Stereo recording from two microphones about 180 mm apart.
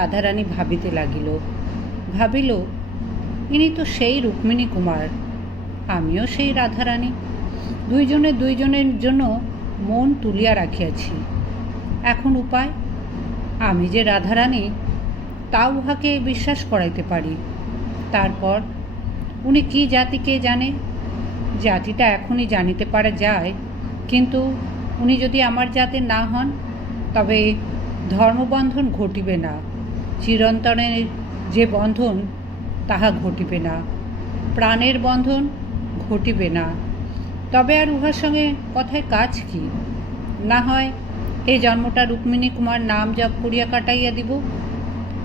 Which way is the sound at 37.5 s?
35° right (ahead or behind).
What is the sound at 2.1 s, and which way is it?
A woman's voice, 35° right (ahead or behind).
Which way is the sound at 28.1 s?
30° right (ahead or behind).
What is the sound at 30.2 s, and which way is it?
A woman's voice, 35° right (ahead or behind).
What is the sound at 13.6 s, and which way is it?
A woman's voice, 35° right (ahead or behind).